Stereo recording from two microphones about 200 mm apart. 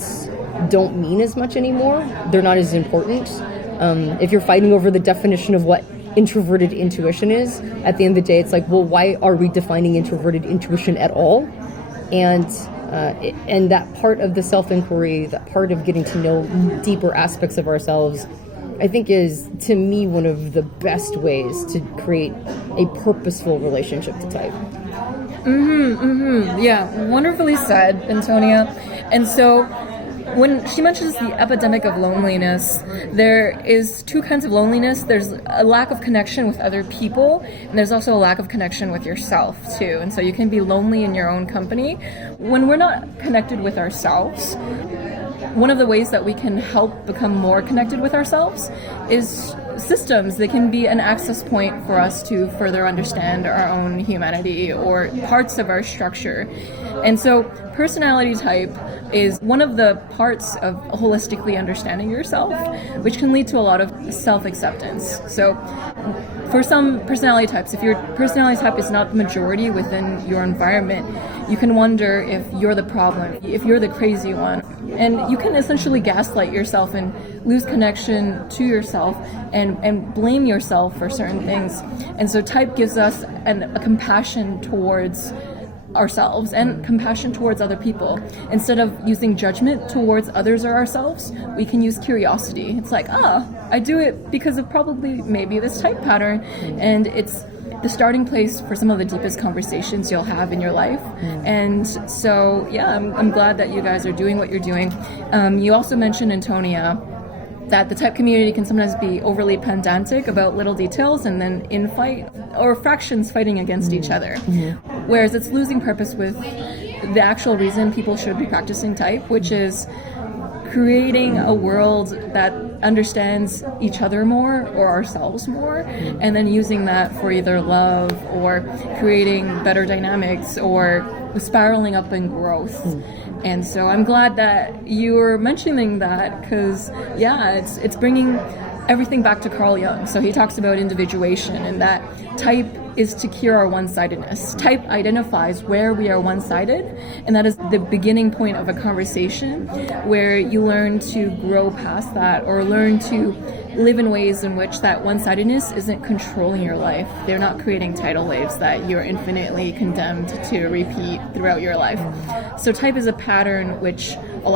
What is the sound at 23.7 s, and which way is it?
A woman's voice, 40° left (ahead or behind).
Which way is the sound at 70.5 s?
60° left (ahead or behind).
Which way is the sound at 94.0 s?
60° left (ahead or behind).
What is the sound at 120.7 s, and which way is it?
A woman's voice, 60° left (ahead or behind).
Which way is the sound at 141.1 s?
60° left (ahead or behind).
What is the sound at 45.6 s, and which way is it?
A woman's voice, 60° left (ahead or behind).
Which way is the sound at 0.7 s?
45° left (ahead or behind).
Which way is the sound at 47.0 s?
60° left (ahead or behind).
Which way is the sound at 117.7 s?
60° left (ahead or behind).